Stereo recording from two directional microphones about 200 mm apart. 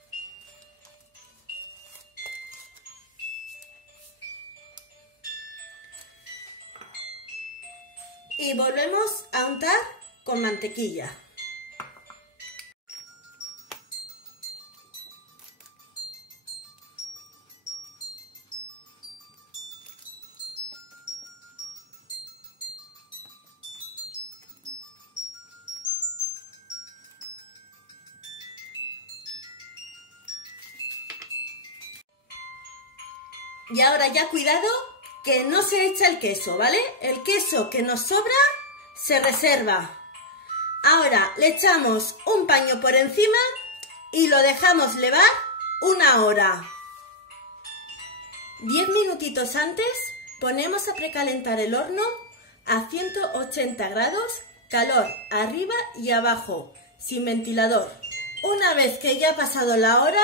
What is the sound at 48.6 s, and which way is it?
A woman's voice, 50° left (ahead or behind).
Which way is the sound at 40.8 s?
50° left (ahead or behind).